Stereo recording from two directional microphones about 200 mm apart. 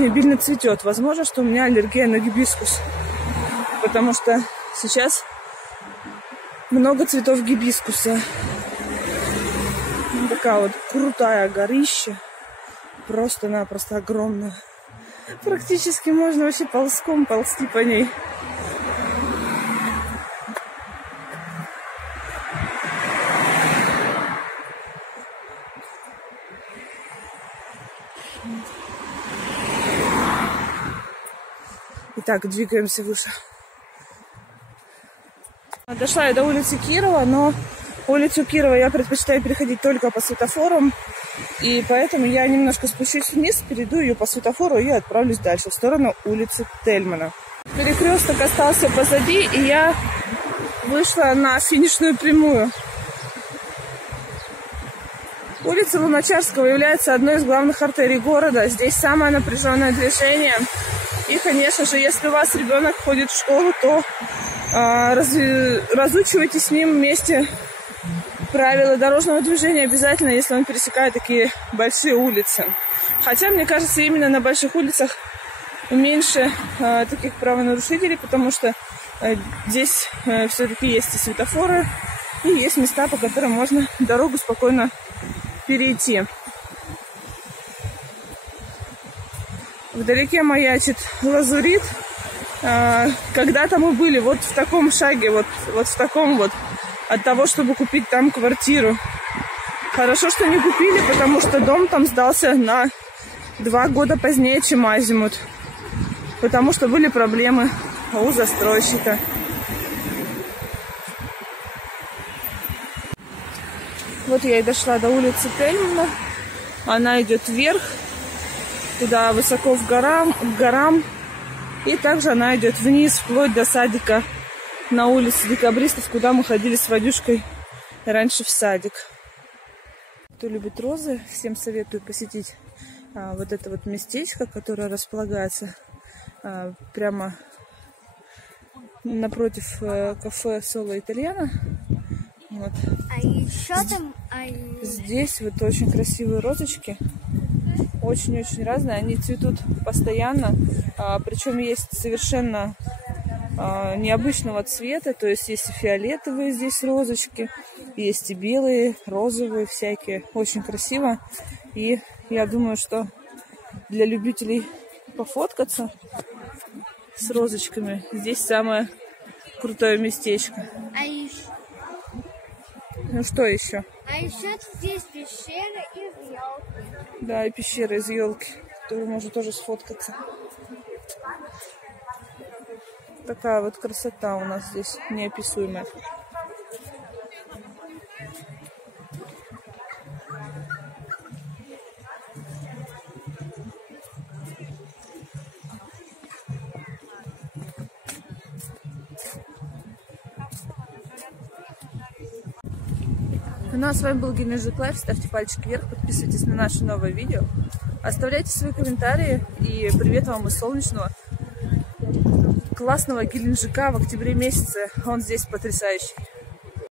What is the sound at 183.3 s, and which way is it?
Speech, 10° right (ahead or behind).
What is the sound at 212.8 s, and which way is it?
Speech, 10° right (ahead or behind).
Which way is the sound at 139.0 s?
5° right (ahead or behind).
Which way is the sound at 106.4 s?
15° right (ahead or behind).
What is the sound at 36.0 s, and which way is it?
Speech, centre (ahead or behind).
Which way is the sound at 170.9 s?
60° right (ahead or behind).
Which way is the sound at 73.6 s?
25° right (ahead or behind).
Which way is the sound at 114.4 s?
5° left (ahead or behind).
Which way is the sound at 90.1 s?
15° right (ahead or behind).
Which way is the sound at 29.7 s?
55° right (ahead or behind).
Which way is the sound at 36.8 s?
20° right (ahead or behind).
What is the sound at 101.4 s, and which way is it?
Speech, 15° right (ahead or behind).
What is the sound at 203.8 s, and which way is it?
Speech, 10° right (ahead or behind).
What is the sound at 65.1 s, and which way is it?
Speech, 15° right (ahead or behind).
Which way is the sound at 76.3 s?
20° right (ahead or behind).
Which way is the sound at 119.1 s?
10° right (ahead or behind).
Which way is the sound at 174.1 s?
55° right (ahead or behind).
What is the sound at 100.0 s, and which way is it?
Speech, 20° right (ahead or behind).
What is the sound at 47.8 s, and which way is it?
Speech, 10° left (ahead or behind).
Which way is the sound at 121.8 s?
20° right (ahead or behind).